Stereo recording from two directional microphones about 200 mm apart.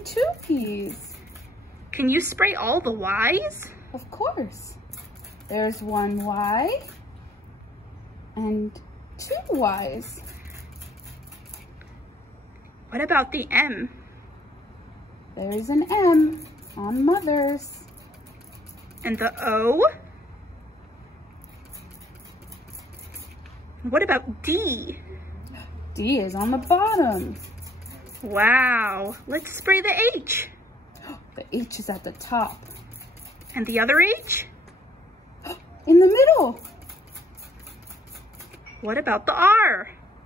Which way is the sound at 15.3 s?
15° left (ahead or behind).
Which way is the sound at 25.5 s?
15° left (ahead or behind).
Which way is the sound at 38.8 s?
10° right (ahead or behind).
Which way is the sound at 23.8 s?
10° right (ahead or behind).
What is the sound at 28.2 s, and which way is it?
Speech, 15° right (ahead or behind).